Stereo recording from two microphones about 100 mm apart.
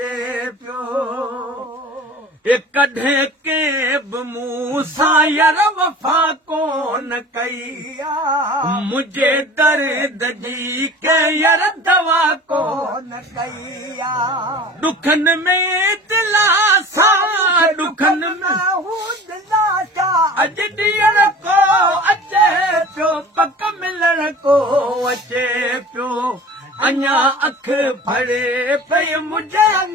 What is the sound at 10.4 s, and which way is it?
Male singing, 25° right (ahead or behind).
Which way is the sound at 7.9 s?
45° right (ahead or behind).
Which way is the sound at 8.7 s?
15° right (ahead or behind).